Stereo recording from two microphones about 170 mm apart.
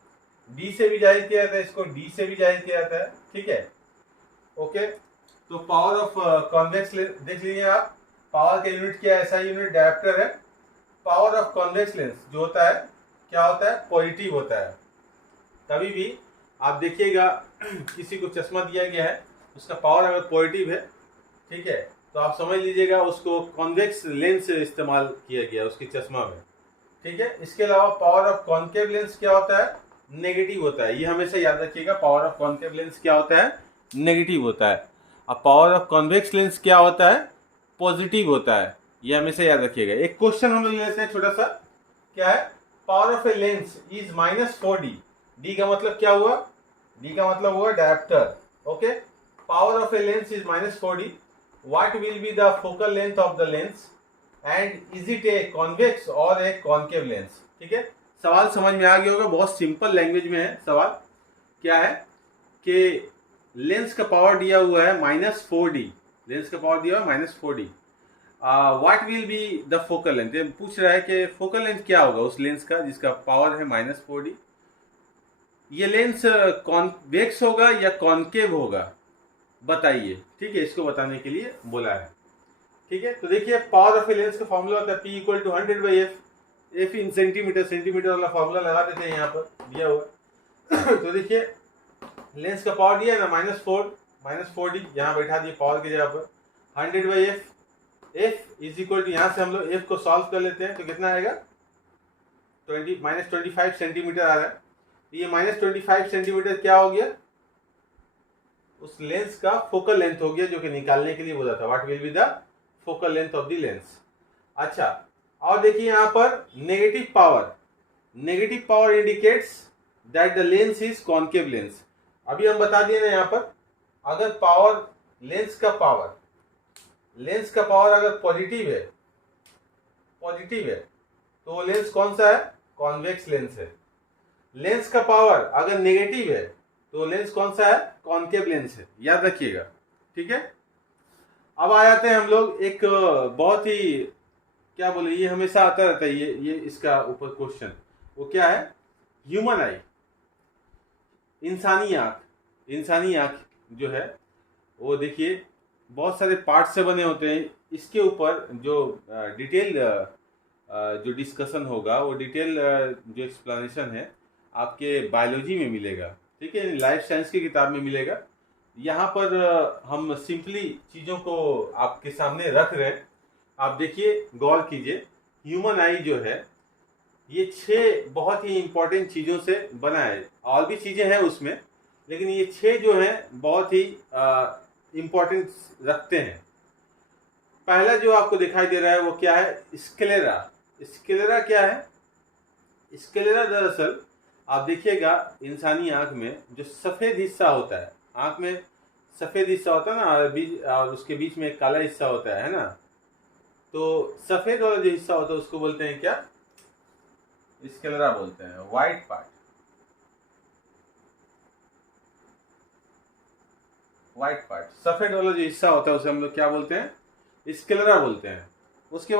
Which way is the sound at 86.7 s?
60° left (ahead or behind).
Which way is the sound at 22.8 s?
45° left (ahead or behind).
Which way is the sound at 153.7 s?
45° left (ahead or behind).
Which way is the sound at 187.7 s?
50° left (ahead or behind).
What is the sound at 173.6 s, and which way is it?
Speech, 30° left (ahead or behind).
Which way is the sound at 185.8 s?
50° left (ahead or behind).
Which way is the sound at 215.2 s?
55° left (ahead or behind).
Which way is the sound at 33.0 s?
55° left (ahead or behind).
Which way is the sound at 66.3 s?
60° left (ahead or behind).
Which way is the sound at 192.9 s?
50° left (ahead or behind).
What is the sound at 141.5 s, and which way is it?
A man's voice, 45° left (ahead or behind).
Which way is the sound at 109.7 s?
50° left (ahead or behind).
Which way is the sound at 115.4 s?
40° left (ahead or behind).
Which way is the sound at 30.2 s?
45° left (ahead or behind).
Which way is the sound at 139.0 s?
60° left (ahead or behind).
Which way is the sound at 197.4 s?
50° left (ahead or behind).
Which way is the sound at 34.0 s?
40° left (ahead or behind).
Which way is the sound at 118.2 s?
50° left (ahead or behind).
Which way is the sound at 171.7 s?
50° left (ahead or behind).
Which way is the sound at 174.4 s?
50° left (ahead or behind).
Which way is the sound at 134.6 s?
45° left (ahead or behind).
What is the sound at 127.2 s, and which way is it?
Speech, 40° left (ahead or behind).